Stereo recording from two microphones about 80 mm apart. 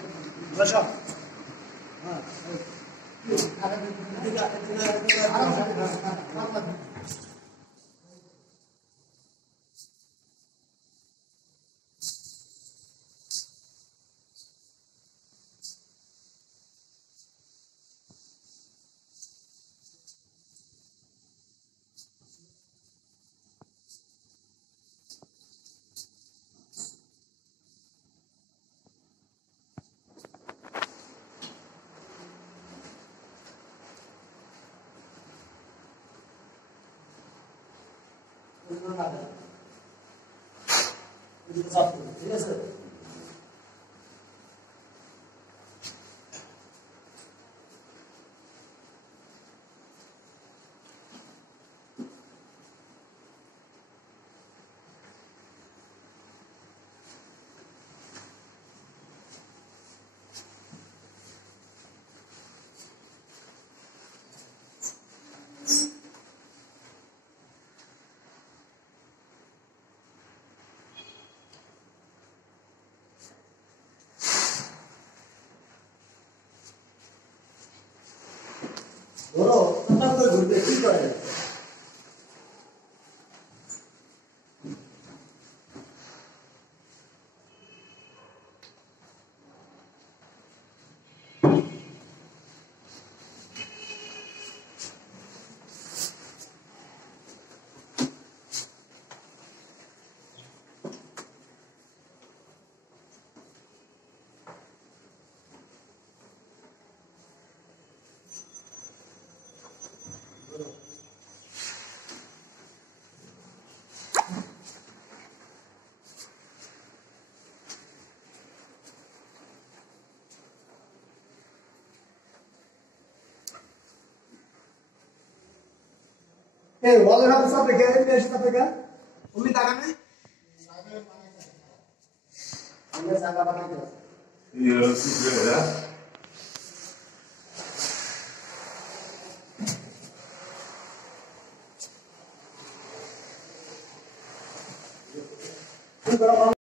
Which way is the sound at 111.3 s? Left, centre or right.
Left.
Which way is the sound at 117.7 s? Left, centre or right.
Right.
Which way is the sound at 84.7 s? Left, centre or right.
Left.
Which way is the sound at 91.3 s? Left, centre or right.
Left.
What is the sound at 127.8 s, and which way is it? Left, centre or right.
A man's voice, left.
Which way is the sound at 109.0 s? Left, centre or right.
Left.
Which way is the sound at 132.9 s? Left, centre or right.
Right.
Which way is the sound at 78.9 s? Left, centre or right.
Left.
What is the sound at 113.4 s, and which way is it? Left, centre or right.
Rub, left.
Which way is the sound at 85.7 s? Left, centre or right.
Left.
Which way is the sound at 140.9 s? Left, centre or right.
Right.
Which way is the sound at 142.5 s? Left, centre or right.
Right.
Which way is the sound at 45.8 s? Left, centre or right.
Left.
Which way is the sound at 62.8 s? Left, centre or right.
Left.